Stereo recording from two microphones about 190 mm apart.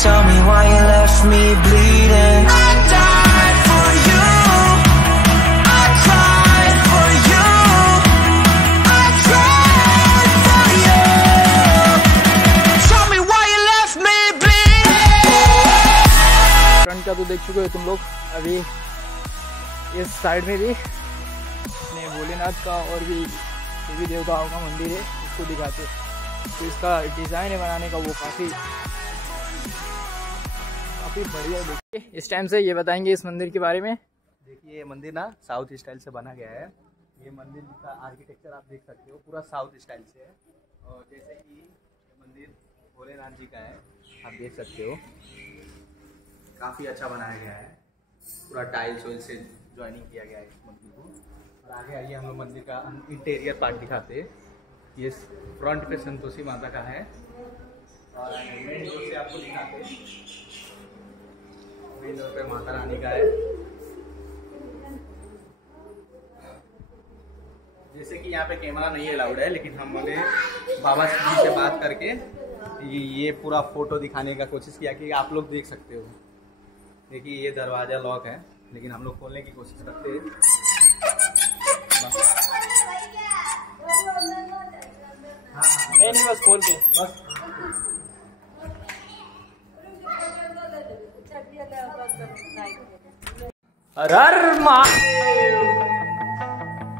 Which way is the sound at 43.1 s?
20° left (ahead or behind).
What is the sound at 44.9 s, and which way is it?
Bird, centre (ahead or behind).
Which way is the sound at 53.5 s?
55° left (ahead or behind).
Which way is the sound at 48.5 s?
5° right (ahead or behind).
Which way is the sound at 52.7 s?
35° left (ahead or behind).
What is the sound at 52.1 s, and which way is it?
A man's voice, 20° left (ahead or behind).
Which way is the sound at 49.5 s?
20° left (ahead or behind).